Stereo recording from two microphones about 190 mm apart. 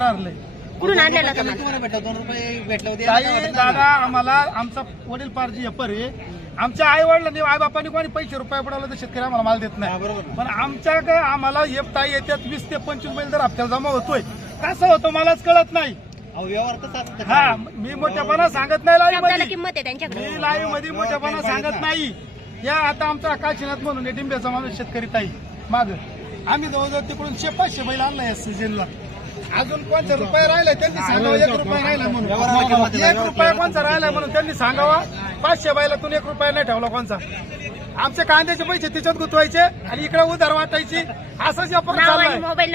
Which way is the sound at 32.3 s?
25° right (ahead or behind).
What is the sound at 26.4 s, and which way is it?
A man's voice, 35° right (ahead or behind).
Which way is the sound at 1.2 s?
50° left (ahead or behind).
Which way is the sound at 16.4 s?
45° left (ahead or behind).